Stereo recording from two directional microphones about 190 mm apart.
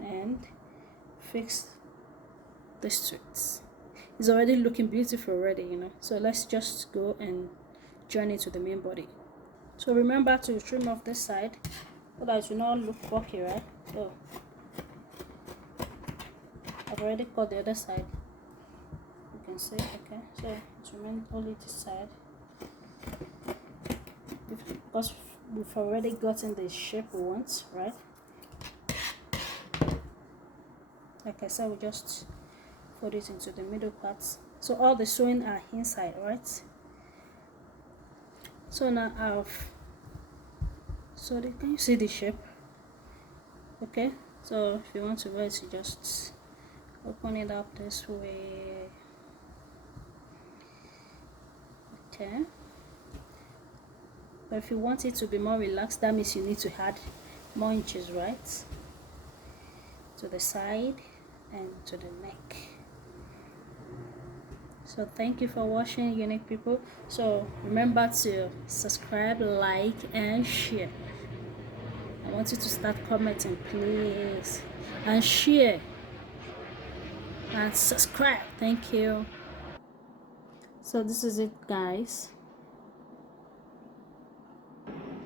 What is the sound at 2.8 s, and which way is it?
Speech, 65° right (ahead or behind).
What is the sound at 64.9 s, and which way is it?
A woman's voice, 60° right (ahead or behind).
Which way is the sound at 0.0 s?
50° right (ahead or behind).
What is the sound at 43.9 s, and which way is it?
Speech, 60° right (ahead or behind).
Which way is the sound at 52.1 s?
55° right (ahead or behind).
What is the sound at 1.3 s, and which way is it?
Speech, 55° right (ahead or behind).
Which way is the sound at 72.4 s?
60° right (ahead or behind).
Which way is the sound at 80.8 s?
15° left (ahead or behind).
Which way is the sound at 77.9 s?
65° right (ahead or behind).